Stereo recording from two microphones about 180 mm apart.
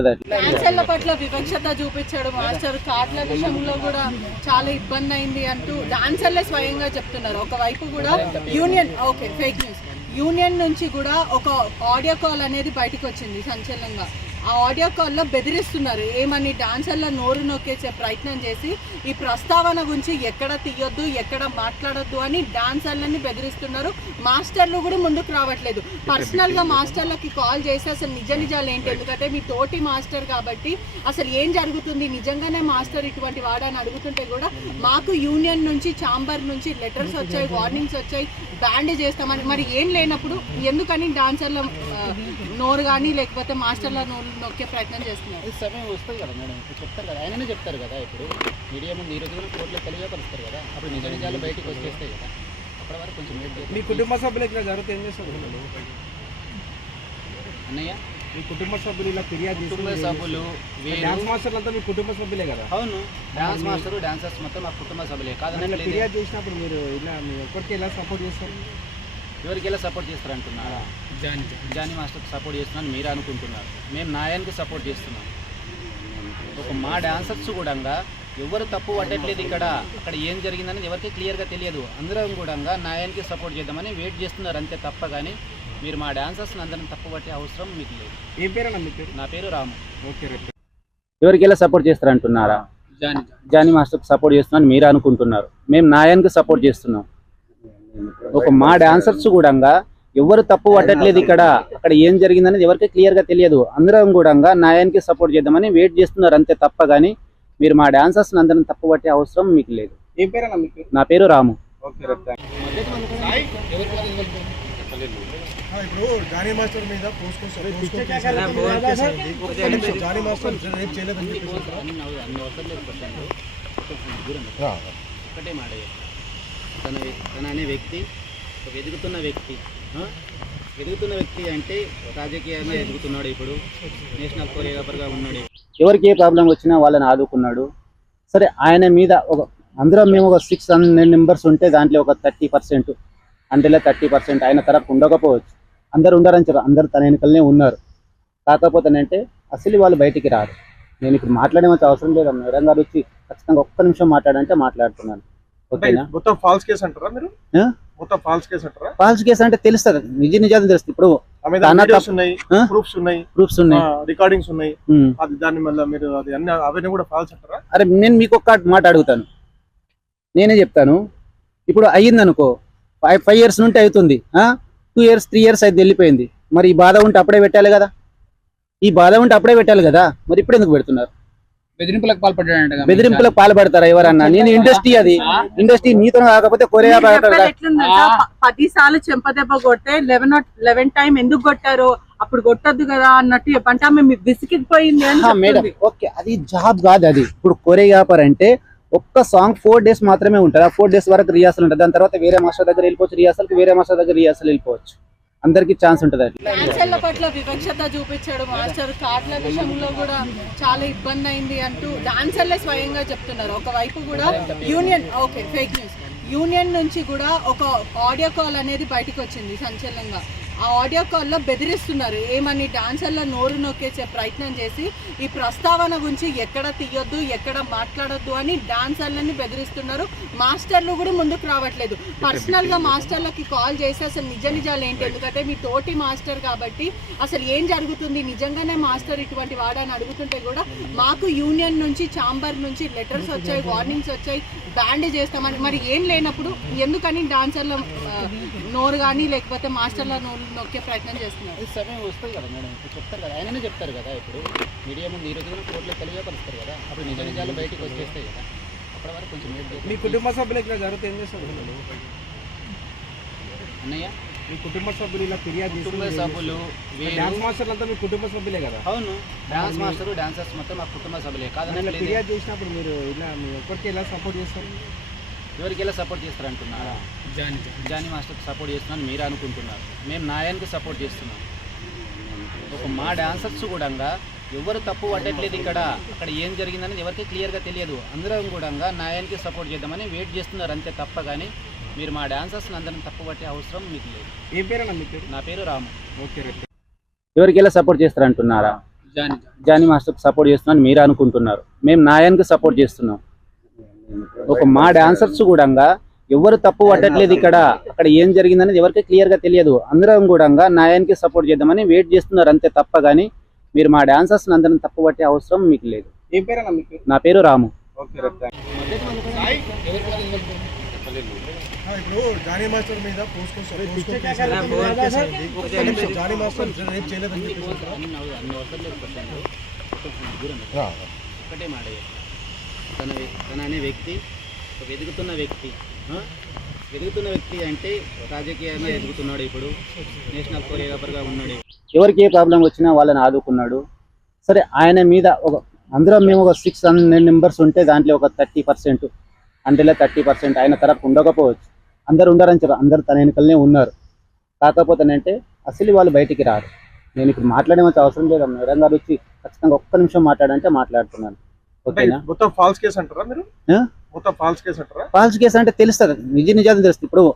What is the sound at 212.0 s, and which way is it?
A woman's voice, 45° left (ahead or behind).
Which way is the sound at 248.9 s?
50° left (ahead or behind).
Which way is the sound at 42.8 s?
50° left (ahead or behind).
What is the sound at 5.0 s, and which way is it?
Speech, 45° left (ahead or behind).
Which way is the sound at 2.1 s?
15° left (ahead or behind).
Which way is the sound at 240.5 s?
20° left (ahead or behind).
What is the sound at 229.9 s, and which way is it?
Speech, 15° left (ahead or behind).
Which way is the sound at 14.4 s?
20° left (ahead or behind).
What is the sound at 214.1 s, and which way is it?
Speech, 20° left (ahead or behind).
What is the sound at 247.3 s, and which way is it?
Speech, 45° left (ahead or behind).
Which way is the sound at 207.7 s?
15° left (ahead or behind).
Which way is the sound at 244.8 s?
20° left (ahead or behind).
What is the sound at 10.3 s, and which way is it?
Speech, 15° left (ahead or behind).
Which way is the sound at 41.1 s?
45° left (ahead or behind).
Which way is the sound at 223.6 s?
15° left (ahead or behind).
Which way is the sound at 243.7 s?
45° left (ahead or behind).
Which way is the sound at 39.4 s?
15° left (ahead or behind).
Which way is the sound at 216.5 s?
20° left (ahead or behind).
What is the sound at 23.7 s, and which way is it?
Speech, 15° left (ahead or behind).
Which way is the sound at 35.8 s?
15° left (ahead or behind).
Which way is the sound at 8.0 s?
20° left (ahead or behind).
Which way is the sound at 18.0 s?
15° left (ahead or behind).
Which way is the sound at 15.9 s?
50° left (ahead or behind).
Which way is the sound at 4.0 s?
15° left (ahead or behind).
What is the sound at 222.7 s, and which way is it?
A woman's voice, 50° left (ahead or behind).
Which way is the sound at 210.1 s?
15° left (ahead or behind).